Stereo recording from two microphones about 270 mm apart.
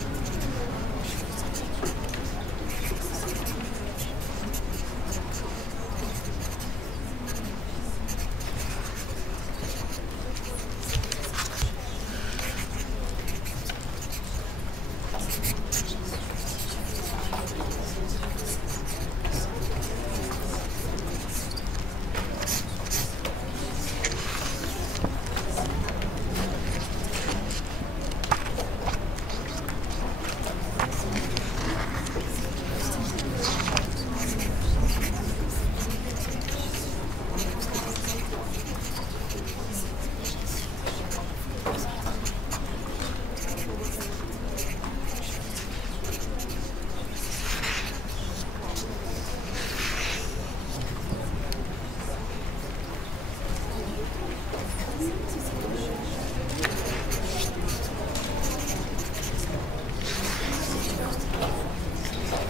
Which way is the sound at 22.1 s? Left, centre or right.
Right.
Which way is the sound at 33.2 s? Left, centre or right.
Right.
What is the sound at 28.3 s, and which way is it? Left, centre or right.
Horse, right.